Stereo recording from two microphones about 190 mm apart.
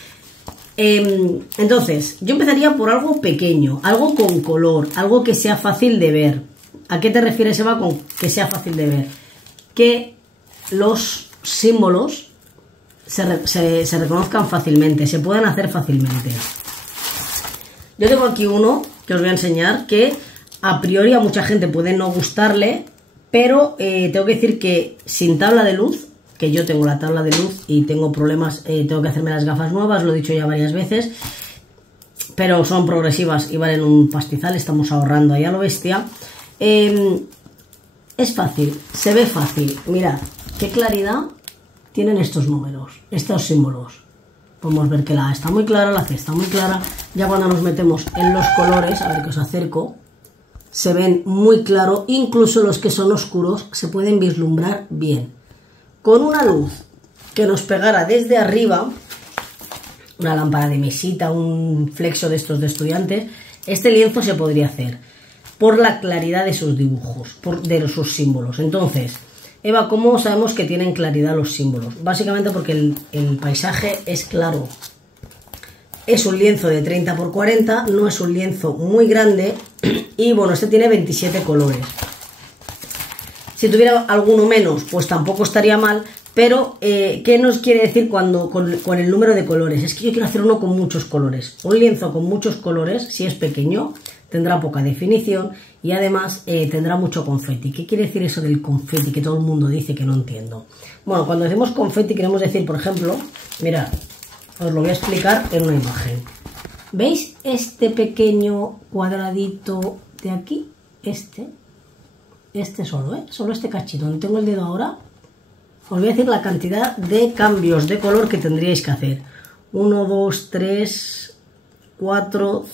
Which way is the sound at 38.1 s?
5° left (ahead or behind).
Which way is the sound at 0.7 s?
5° left (ahead or behind).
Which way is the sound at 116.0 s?
5° left (ahead or behind).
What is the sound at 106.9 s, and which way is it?
Speech, 5° left (ahead or behind).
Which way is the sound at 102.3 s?
10° left (ahead or behind).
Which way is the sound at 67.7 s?
10° left (ahead or behind).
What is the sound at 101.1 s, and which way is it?
Speech, 10° left (ahead or behind).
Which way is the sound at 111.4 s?
5° left (ahead or behind).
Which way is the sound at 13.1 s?
Centre (ahead or behind).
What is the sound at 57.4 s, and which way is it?
Speech, centre (ahead or behind).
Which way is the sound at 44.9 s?
Centre (ahead or behind).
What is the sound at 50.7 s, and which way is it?
A woman's voice, 15° right (ahead or behind).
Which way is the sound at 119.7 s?
5° left (ahead or behind).